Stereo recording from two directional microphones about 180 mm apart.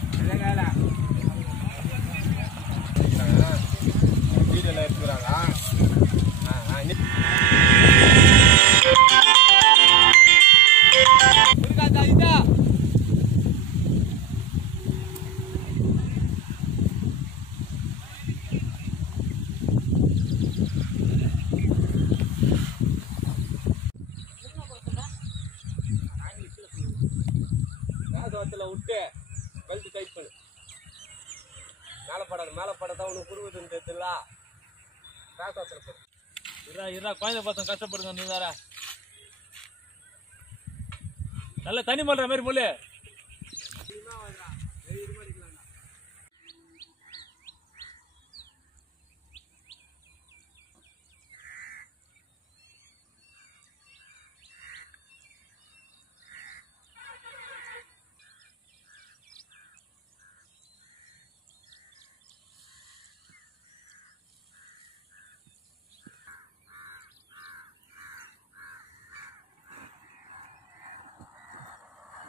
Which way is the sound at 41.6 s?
5° right (ahead or behind).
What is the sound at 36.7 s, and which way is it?
Speech, 5° right (ahead or behind).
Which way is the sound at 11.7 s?
40° left (ahead or behind).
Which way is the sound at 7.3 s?
55° right (ahead or behind).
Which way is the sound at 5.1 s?
10° left (ahead or behind).